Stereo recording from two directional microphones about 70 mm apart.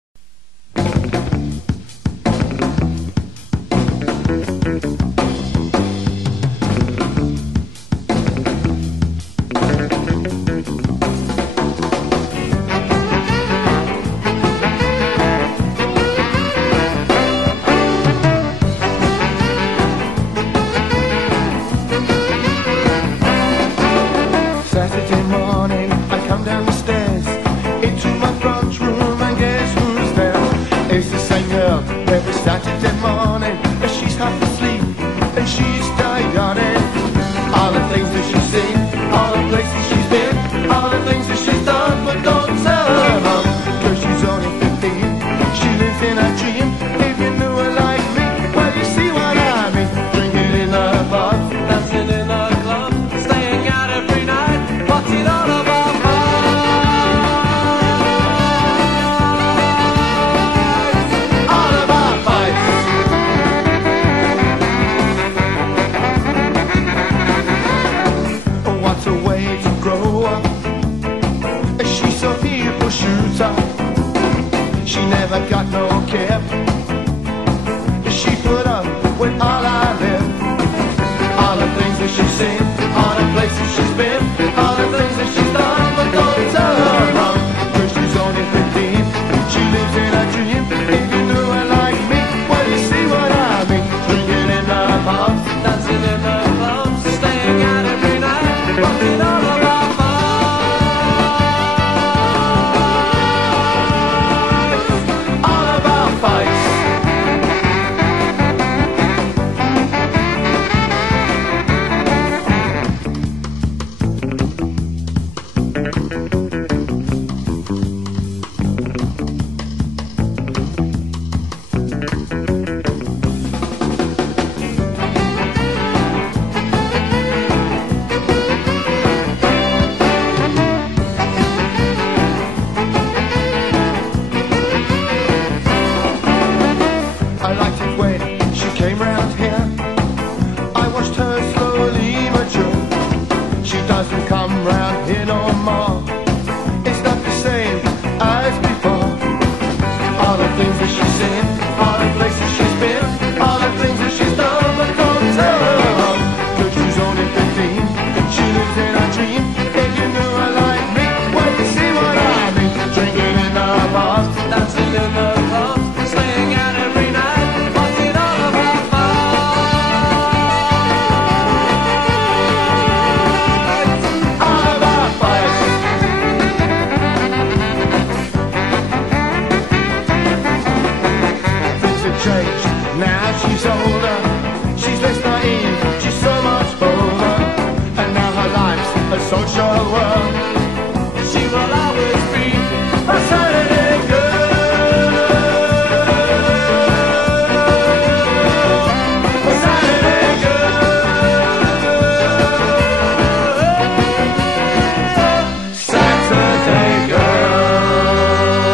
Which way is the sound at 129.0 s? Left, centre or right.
Centre.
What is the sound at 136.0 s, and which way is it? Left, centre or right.
Music, left.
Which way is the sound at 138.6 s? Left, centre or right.
Centre.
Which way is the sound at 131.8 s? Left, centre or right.
Centre.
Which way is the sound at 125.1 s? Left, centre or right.
Centre.